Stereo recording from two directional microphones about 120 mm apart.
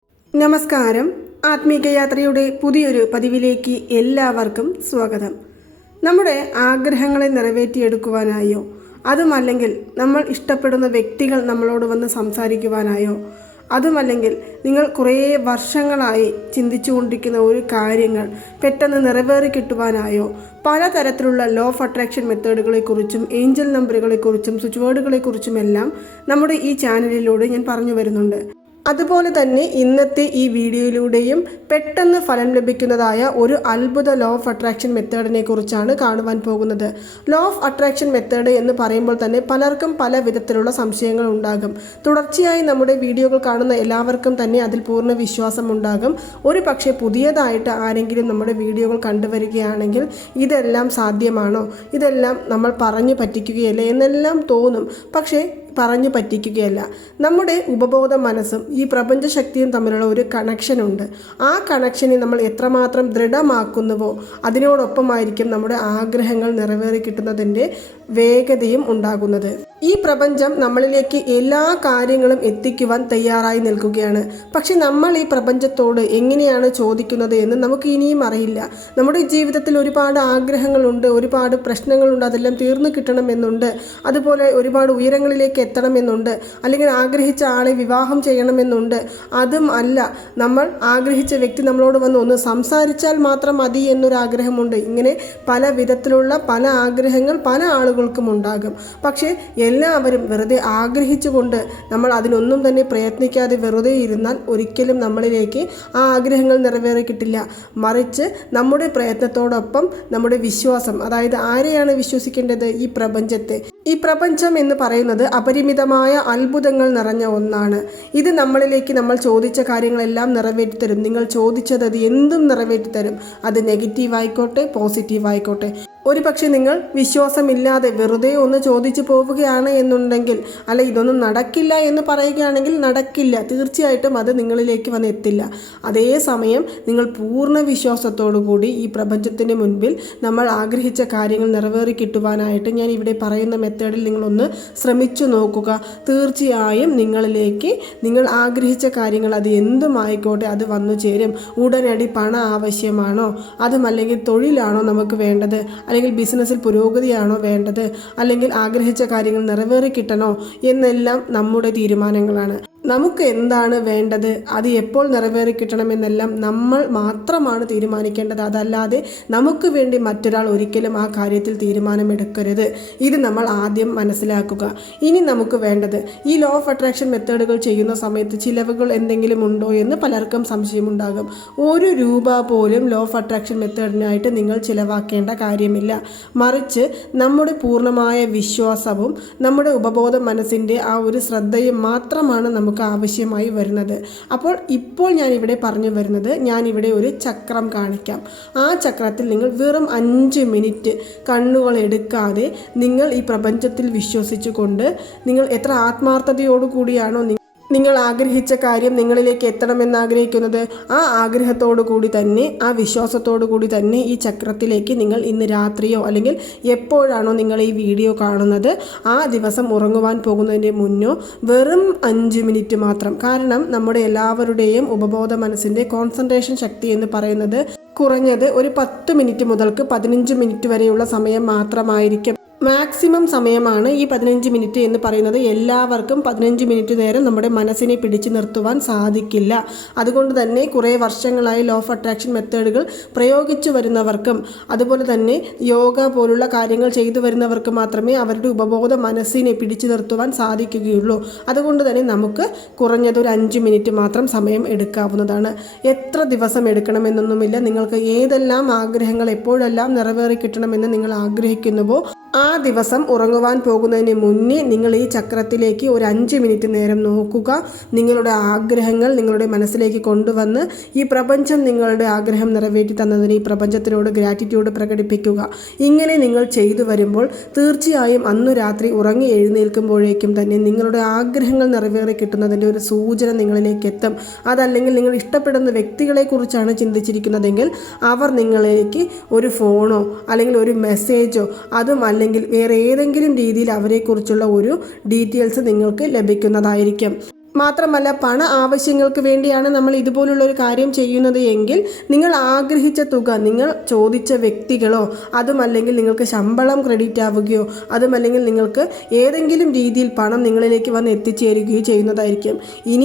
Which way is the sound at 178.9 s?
45° left (ahead or behind).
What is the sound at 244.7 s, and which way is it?
A woman's voice, 35° left (ahead or behind).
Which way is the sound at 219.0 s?
35° left (ahead or behind).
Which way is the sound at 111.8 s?
25° left (ahead or behind).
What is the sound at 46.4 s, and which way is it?
A woman's voice, 15° left (ahead or behind).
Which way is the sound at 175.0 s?
35° left (ahead or behind).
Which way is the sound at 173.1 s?
30° left (ahead or behind).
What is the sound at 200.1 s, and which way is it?
A woman's voice, 25° left (ahead or behind).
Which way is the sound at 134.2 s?
25° left (ahead or behind).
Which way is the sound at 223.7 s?
35° left (ahead or behind).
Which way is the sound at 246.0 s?
40° left (ahead or behind).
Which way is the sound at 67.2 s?
25° left (ahead or behind).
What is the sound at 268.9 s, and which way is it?
Speech, 25° left (ahead or behind).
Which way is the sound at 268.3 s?
40° left (ahead or behind).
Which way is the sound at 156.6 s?
35° left (ahead or behind).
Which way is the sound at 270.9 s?
20° left (ahead or behind).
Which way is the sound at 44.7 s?
25° left (ahead or behind).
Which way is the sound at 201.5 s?
35° left (ahead or behind).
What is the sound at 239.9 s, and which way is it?
A woman's voice, 30° left (ahead or behind).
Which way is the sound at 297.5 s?
25° left (ahead or behind).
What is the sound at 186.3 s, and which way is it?
A woman's voice, 40° left (ahead or behind).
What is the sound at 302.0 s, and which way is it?
A woman's voice, 25° left (ahead or behind).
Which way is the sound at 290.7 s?
25° left (ahead or behind).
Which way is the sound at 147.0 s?
40° left (ahead or behind).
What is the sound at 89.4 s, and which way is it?
A woman's voice, 15° left (ahead or behind).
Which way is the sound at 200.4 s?
40° left (ahead or behind).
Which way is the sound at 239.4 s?
55° left (ahead or behind).